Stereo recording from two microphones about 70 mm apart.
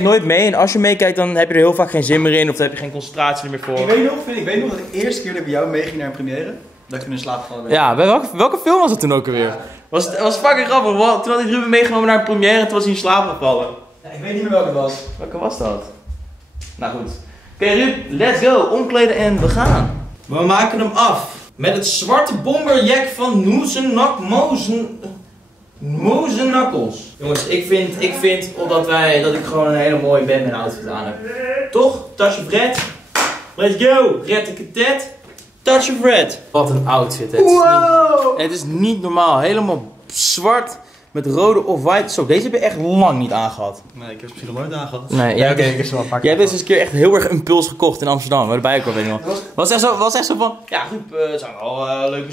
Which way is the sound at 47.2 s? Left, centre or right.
Right.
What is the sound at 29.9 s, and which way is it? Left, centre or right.
A man's voice, right.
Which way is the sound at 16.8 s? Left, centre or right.
Right.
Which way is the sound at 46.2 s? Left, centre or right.
Centre.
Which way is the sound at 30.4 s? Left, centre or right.
Centre.